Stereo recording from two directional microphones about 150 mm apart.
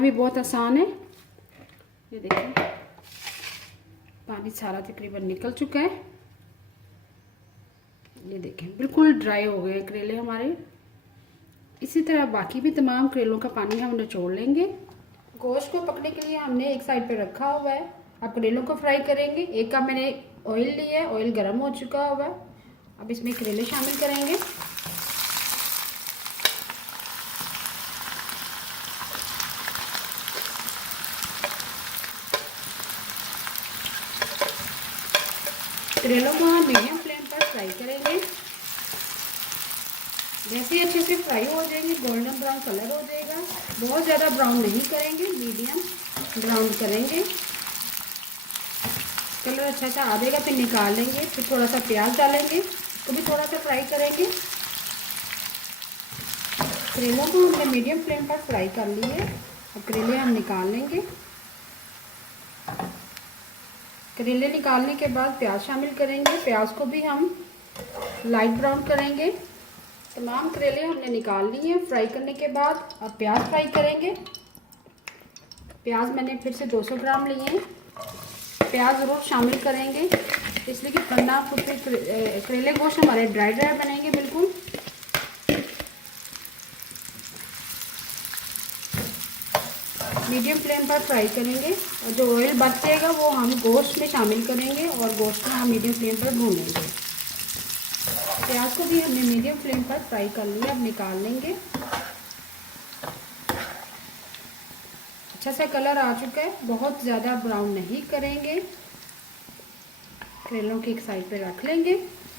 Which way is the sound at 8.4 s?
90° left.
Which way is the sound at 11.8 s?
80° left.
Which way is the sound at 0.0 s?
85° left.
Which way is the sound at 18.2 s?
75° left (ahead or behind).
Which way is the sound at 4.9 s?
85° left.